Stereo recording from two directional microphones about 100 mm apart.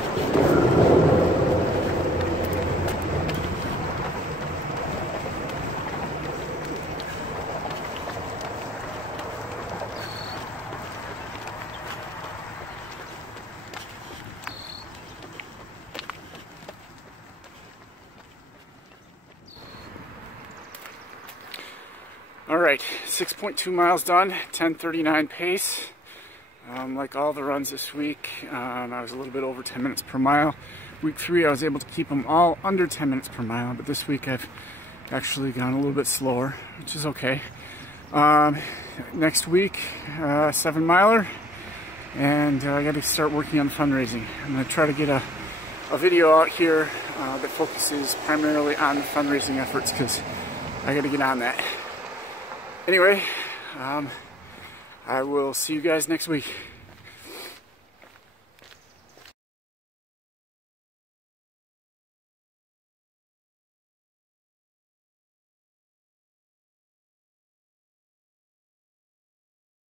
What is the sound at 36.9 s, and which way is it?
Speech, 20° left (ahead or behind).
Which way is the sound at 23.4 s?
20° left (ahead or behind).